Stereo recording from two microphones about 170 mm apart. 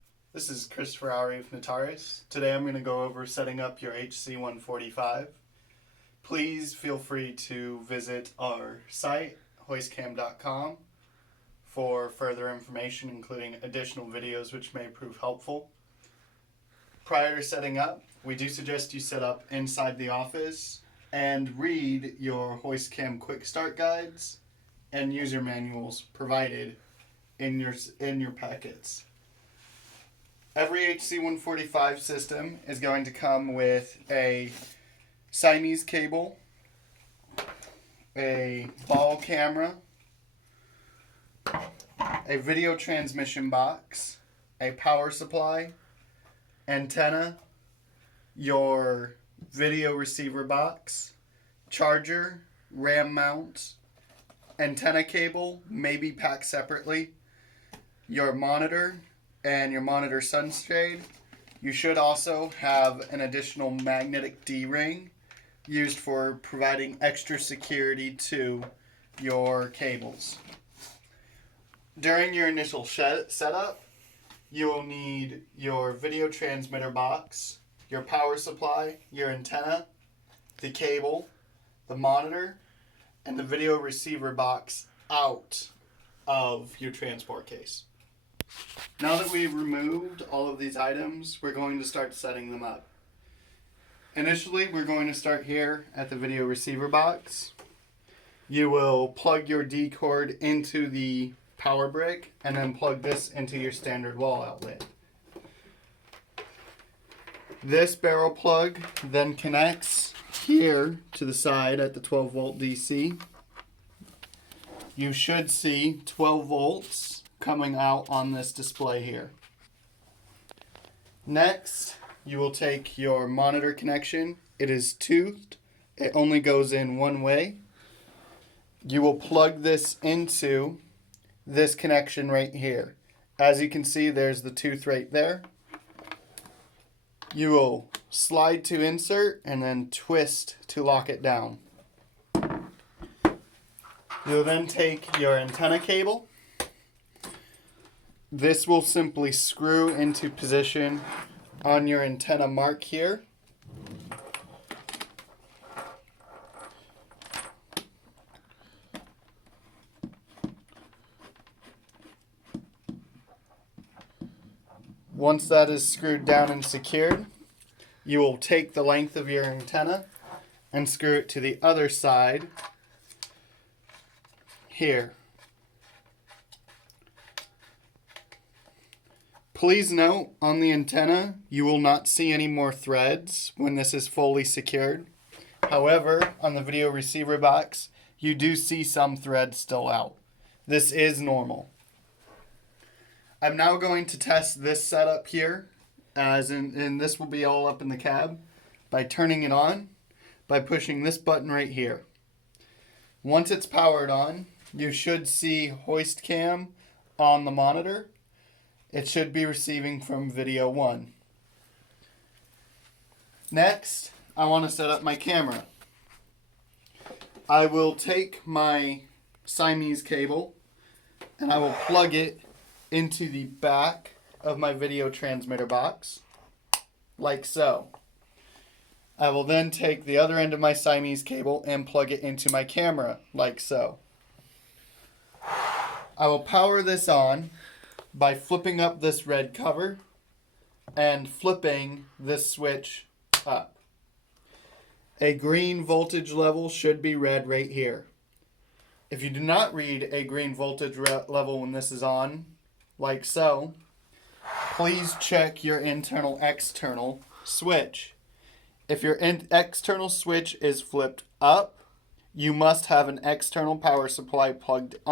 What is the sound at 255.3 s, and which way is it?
Speech, 35° left (ahead or behind).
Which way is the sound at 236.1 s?
30° left (ahead or behind).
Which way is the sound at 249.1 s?
35° left (ahead or behind).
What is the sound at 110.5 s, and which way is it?
Speech, 20° left (ahead or behind).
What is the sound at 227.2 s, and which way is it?
Speech, 25° left (ahead or behind).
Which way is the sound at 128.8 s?
30° left (ahead or behind).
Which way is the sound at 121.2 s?
50° left (ahead or behind).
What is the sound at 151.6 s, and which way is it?
Speech, 50° left (ahead or behind).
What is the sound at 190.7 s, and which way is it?
Speech, 50° left (ahead or behind).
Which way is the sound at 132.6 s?
45° left (ahead or behind).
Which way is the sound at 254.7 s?
20° left (ahead or behind).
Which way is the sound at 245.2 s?
45° left (ahead or behind).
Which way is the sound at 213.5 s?
50° left (ahead or behind).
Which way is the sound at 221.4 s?
45° left (ahead or behind).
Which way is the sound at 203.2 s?
65° left (ahead or behind).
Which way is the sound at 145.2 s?
40° left (ahead or behind).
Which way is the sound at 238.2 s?
40° left (ahead or behind).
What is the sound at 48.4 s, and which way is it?
Speech, 55° left (ahead or behind).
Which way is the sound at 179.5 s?
60° left (ahead or behind).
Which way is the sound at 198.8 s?
60° left (ahead or behind).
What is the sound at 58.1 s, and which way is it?
Speech, 60° left (ahead or behind).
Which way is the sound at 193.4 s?
65° left (ahead or behind).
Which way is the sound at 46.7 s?
55° left (ahead or behind).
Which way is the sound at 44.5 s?
55° left (ahead or behind).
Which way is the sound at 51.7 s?
60° left (ahead or behind).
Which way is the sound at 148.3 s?
50° left (ahead or behind).